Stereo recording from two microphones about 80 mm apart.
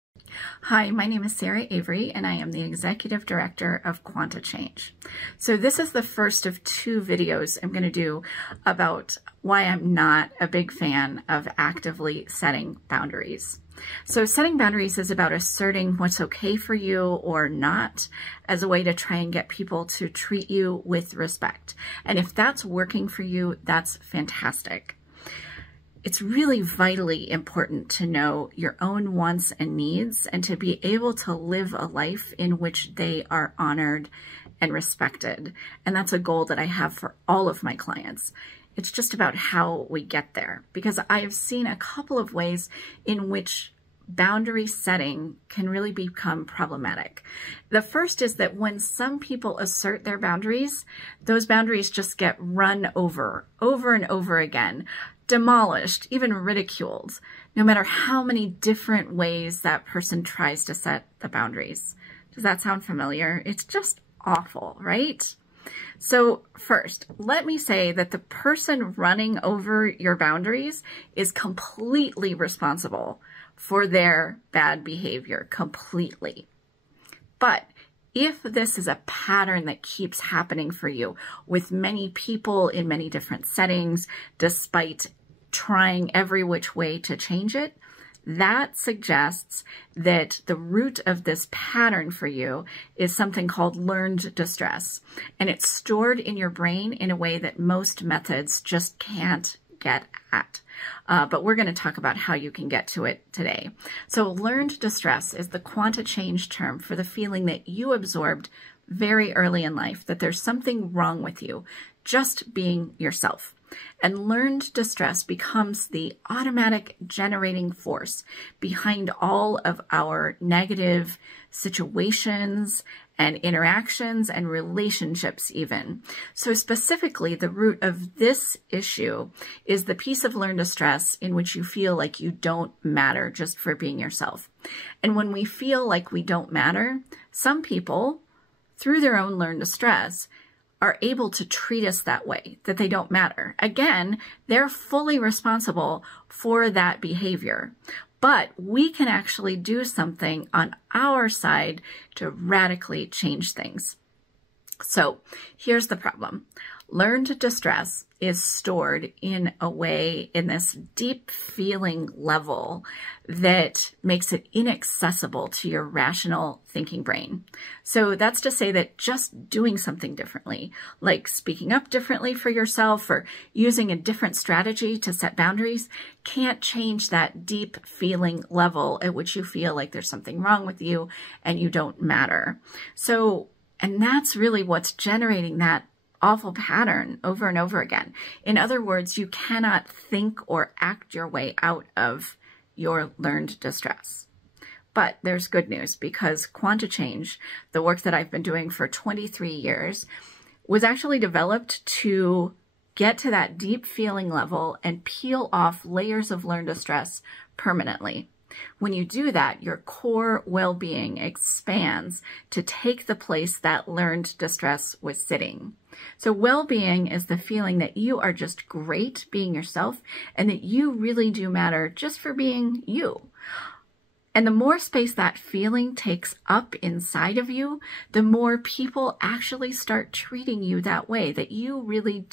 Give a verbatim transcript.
Hi, my name is Sarah Avery, and I am the Executive Director of Quanta Change. So this is the first of two videos I'm going to do about why I'm not a big fan of actively setting boundaries. So setting boundaries is about asserting what's okay for you or not as a way to try and get people to treat you with respect. And if that's working for you, that's fantastic. It's really vitally important to know your own wants and needs and to be able to live a life in which they are honored and respected. And that's a goal that I have for all of my clients. It's just about how we get there, because I have seen a couple of ways in which boundary setting can really become problematic. The first is that when some people assert their boundaries, those boundaries just get run over, over and over again, demolished, even ridiculed, no matter how many different ways that person tries to set the boundaries. Does that sound familiar? It's just awful, right? So first, let me say that the person running over your boundaries is completely responsible for their bad behavior, completely. But if this is a pattern that keeps happening for you with many people in many different settings, despite trying every which way to change it, that suggests that the root of this pattern for you is something called learned distress. And it's stored in your brain in a way that most methods just can't get at. Uh, but we're going to talk about how you can get to it today. So learned distress is the Quanta Change term for the feeling that you absorbed very early in life, that there's something wrong with you, just being yourself. And learned distress becomes the automatic generating force behind all of our negative situations and interactions and relationships even. So specifically, the root of this issue is the piece of learned distress in which you feel like you don't matter just for being yourself. And when we feel like we don't matter, some people, through their own learned distress, are able to treat us that way, that they don't matter. Again, they're fully responsible for that behavior. But we can actually do something on our side to radically change things. So here's the problem. Learned distress is stored in a way, in this deep feeling level that makes it inaccessible to your rational thinking brain. So that's to say that just doing something differently, like speaking up differently for yourself or using a different strategy to set boundaries, can't change that deep feeling level at which you feel like there's something wrong with you and you don't matter. So, and that's really what's generating that awful pattern over and over again. In other words, you cannot think or act your way out of your learned distress. But there's good news, because Quanta Change, the work that I've been doing for twenty-three years, was actually developed to get to that deep feeling level and peel off layers of learned distress permanently. When you do that, your core well-being expands to take the place that learned distress was sitting. So well-being is the feeling that you are just great being yourself and that you really do matter just for being you. And the more space that feeling takes up inside of you, the more people actually start treating you that way, that you really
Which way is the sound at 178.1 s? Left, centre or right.
Left.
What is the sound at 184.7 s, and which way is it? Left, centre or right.
Speech, left.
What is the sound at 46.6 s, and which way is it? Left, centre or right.
A woman's voice, left.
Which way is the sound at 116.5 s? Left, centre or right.
Left.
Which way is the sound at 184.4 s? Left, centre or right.
Left.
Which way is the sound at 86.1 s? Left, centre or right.
Left.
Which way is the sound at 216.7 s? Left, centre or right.
Left.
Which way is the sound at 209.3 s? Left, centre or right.
Left.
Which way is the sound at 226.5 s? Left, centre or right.
Left.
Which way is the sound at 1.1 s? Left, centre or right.
Left.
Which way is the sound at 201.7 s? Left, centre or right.
Left.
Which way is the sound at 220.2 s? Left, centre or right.
Left.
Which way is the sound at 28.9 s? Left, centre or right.
Left.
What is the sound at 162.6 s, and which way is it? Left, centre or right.
Speech, left.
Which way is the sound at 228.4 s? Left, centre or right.
Left.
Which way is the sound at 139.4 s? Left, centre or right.
Left.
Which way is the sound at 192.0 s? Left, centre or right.
Left.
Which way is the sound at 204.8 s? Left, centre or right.
Left.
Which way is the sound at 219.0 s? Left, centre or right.
Left.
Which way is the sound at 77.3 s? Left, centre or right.
Left.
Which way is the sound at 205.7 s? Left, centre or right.
Left.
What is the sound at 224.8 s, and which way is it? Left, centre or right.
A woman's voice, left.